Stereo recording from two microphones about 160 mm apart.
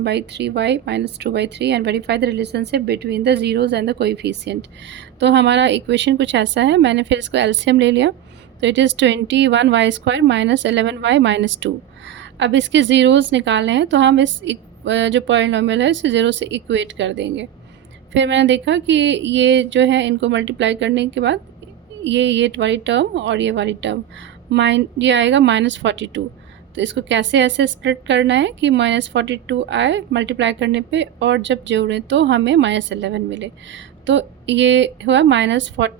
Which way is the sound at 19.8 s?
90° right.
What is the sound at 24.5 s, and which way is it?
A woman's voice, 90° right.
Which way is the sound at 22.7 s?
90° right.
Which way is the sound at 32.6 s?
90° right.